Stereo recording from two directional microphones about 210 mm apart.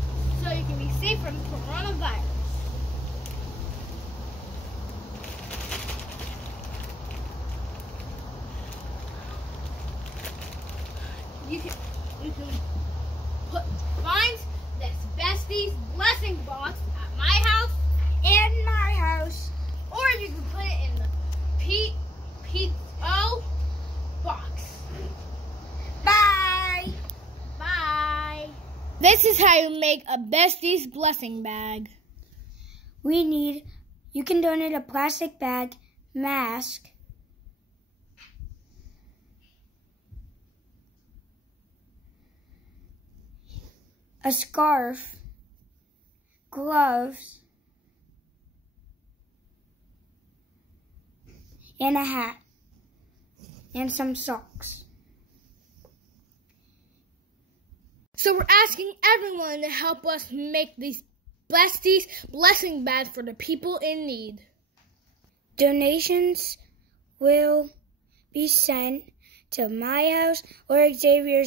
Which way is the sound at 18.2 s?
10° left (ahead or behind).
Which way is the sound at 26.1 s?
15° left (ahead or behind).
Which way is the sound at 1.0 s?
5° left (ahead or behind).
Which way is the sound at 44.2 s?
5° right (ahead or behind).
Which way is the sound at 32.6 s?
5° right (ahead or behind).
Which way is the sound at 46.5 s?
5° right (ahead or behind).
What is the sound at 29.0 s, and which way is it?
A woman's voice, 30° right (ahead or behind).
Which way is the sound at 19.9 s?
Centre (ahead or behind).